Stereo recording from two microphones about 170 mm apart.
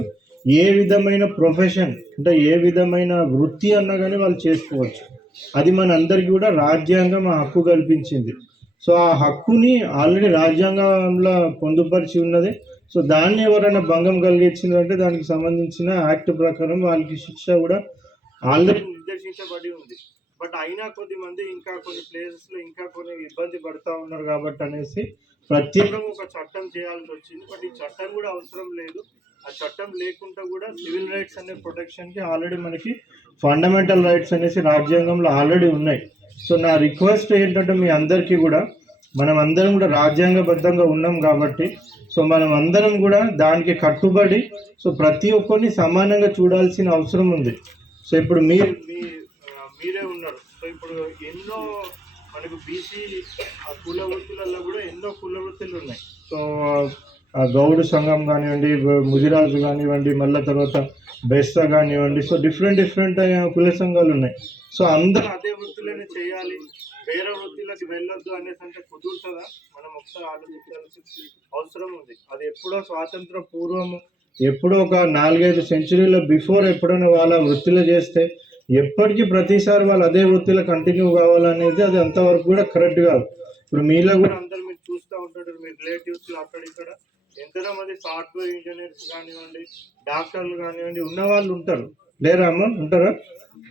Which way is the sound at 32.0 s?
15° right (ahead or behind).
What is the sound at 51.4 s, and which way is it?
Speech, centre (ahead or behind).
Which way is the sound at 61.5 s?
20° right (ahead or behind).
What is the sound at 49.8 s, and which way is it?
A man's voice, 20° left (ahead or behind).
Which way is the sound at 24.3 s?
25° right (ahead or behind).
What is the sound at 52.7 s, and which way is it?
A man's voice, 20° left (ahead or behind).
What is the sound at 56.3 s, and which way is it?
A man's voice, 20° right (ahead or behind).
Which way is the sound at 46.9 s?
20° right (ahead or behind).